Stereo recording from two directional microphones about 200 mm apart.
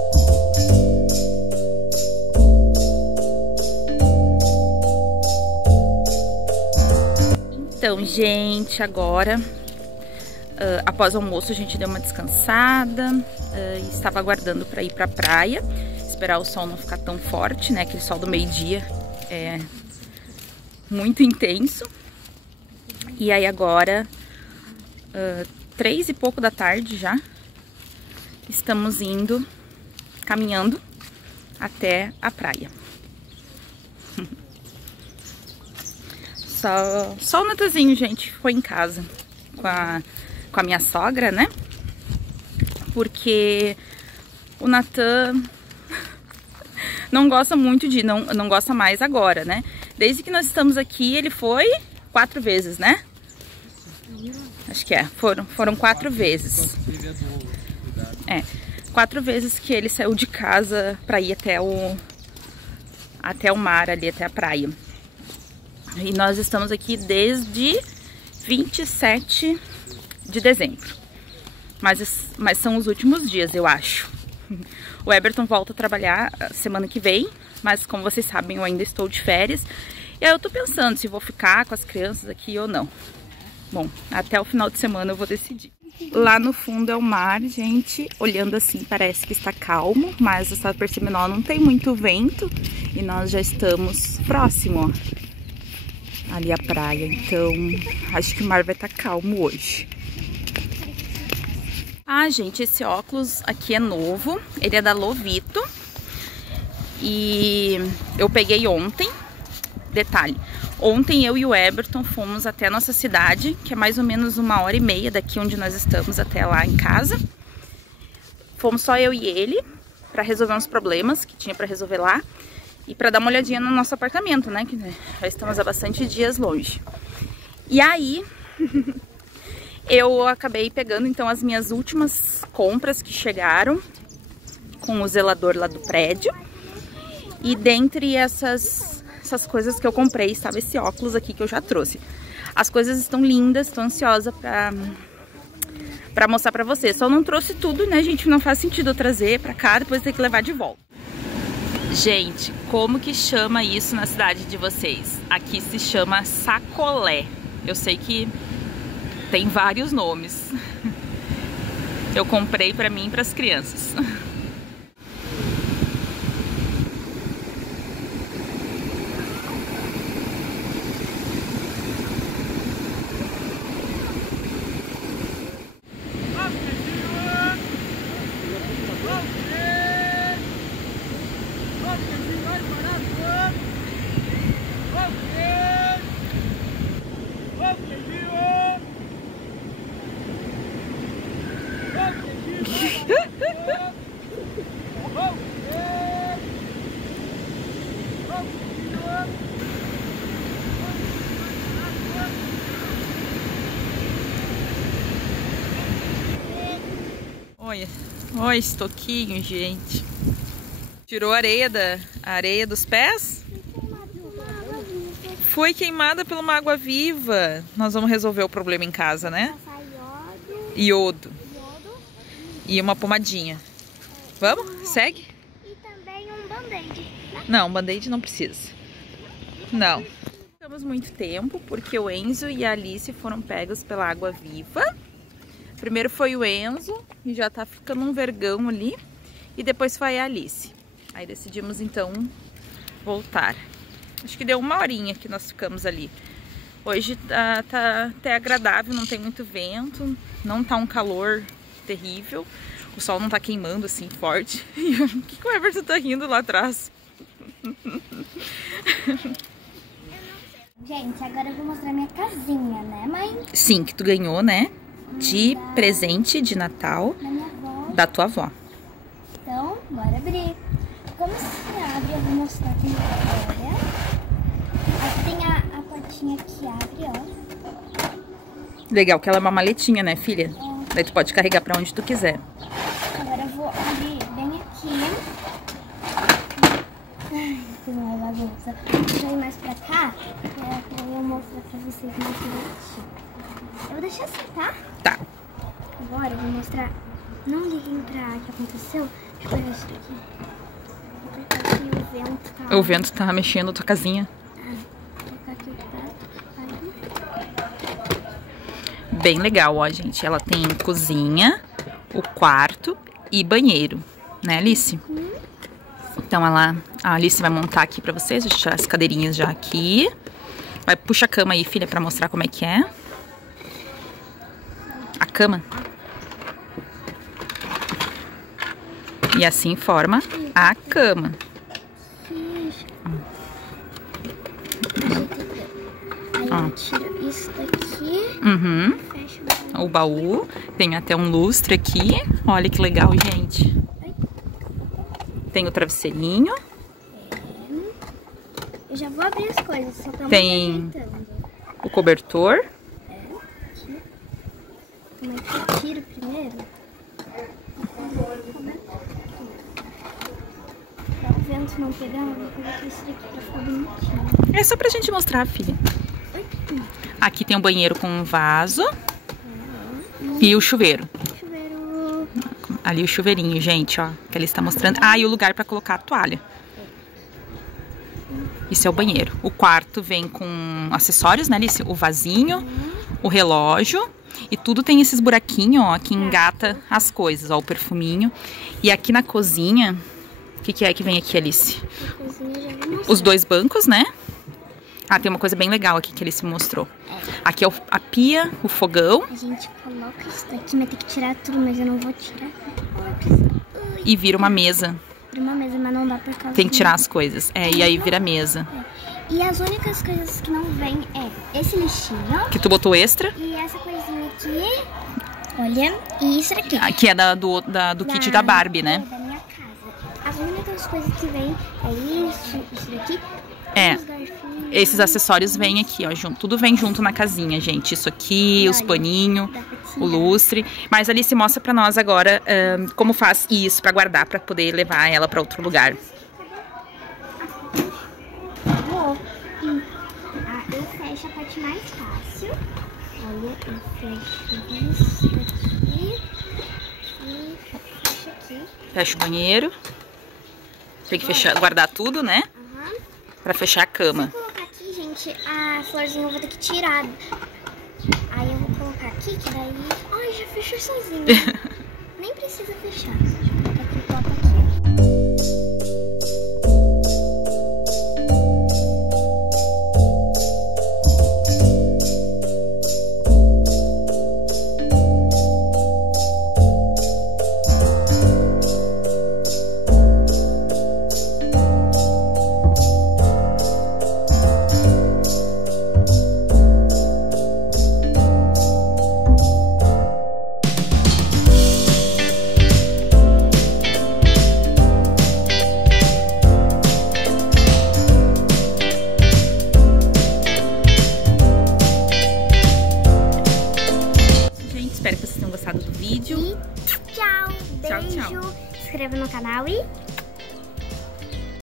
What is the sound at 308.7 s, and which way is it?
A woman's voice, 5° right (ahead or behind).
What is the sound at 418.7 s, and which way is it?
Speech, 10° right (ahead or behind).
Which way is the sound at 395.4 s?
Centre (ahead or behind).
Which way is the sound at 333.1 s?
5° right (ahead or behind).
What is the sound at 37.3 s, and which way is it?
Speech, 5° right (ahead or behind).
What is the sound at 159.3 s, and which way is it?
Speech, centre (ahead or behind).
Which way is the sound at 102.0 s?
5° right (ahead or behind).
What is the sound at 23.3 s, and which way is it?
Speech, 5° right (ahead or behind).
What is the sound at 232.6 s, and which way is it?
Speech, 5° right (ahead or behind).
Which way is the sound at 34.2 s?
5° right (ahead or behind).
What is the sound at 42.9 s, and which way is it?
Speech, 10° right (ahead or behind).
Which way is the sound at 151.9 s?
Centre (ahead or behind).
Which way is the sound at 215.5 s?
5° left (ahead or behind).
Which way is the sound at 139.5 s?
5° right (ahead or behind).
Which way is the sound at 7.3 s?
5° right (ahead or behind).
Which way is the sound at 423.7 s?
Centre (ahead or behind).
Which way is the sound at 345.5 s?
10° right (ahead or behind).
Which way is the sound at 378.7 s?
Centre (ahead or behind).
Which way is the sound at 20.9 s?
5° right (ahead or behind).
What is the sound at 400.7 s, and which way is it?
Speech, 65° right (ahead or behind).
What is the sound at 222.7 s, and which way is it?
Speech, 5° left (ahead or behind).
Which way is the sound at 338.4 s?
5° right (ahead or behind).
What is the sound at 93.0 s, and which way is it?
Speech, 15° right (ahead or behind).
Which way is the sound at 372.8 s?
5° right (ahead or behind).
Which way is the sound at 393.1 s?
Centre (ahead or behind).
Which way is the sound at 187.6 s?
40° left (ahead or behind).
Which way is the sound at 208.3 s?
5° left (ahead or behind).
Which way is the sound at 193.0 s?
5° left (ahead or behind).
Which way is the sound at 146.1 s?
Centre (ahead or behind).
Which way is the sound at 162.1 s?
Centre (ahead or behind).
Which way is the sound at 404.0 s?
Centre (ahead or behind).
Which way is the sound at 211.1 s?
5° left (ahead or behind).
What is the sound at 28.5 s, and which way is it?
Speech, 10° right (ahead or behind).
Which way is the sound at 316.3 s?
5° right (ahead or behind).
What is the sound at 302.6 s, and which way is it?
Speech, 5° right (ahead or behind).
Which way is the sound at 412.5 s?
5° right (ahead or behind).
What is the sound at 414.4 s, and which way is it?
A woman's voice, 50° right (ahead or behind).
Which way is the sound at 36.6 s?
15° right (ahead or behind).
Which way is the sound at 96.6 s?
5° right (ahead or behind).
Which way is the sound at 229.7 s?
15° right (ahead or behind).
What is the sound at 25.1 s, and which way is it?
Speech, 5° right (ahead or behind).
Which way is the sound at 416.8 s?
Centre (ahead or behind).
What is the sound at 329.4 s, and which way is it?
Speech, 5° right (ahead or behind).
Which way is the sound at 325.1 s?
15° right (ahead or behind).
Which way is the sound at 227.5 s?
15° right (ahead or behind).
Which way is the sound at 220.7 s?
Centre (ahead or behind).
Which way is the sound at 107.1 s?
Centre (ahead or behind).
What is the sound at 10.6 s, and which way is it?
Speech, 5° right (ahead or behind).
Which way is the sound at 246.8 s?
5° right (ahead or behind).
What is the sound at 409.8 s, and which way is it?
Speech, 60° right (ahead or behind).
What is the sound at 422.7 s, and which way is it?
Speech, 60° right (ahead or behind).